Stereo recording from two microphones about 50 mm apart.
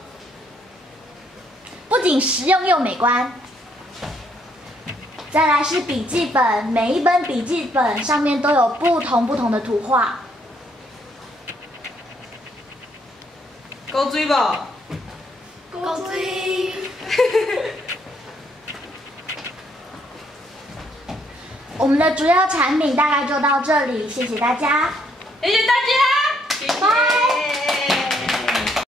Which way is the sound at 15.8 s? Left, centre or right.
Centre.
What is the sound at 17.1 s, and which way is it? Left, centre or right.
Laughter, centre.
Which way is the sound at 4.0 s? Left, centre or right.
Centre.